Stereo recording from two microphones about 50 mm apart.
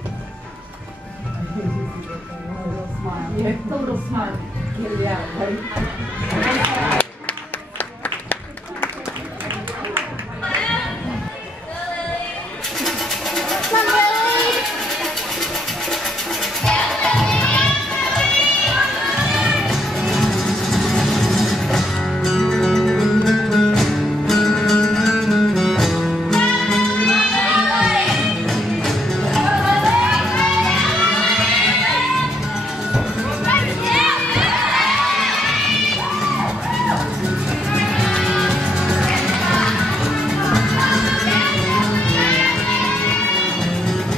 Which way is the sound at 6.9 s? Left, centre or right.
Left.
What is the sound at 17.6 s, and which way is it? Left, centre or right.
Children playing, centre.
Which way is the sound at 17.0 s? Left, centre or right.
Centre.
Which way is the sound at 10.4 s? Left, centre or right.
Centre.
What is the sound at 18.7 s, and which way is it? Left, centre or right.
Crowd, centre.